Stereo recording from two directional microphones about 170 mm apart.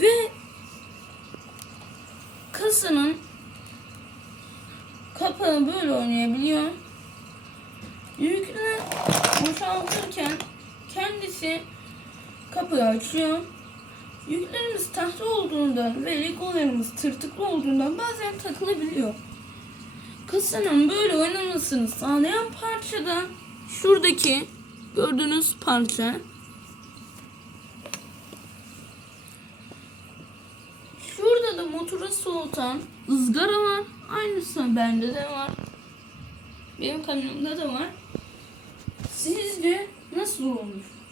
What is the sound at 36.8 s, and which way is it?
A woman's voice, 40° left (ahead or behind).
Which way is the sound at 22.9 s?
10° left (ahead or behind).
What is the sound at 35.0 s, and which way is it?
Speech, 25° left (ahead or behind).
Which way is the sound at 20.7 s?
5° right (ahead or behind).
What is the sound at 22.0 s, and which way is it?
A woman's voice, 5° right (ahead or behind).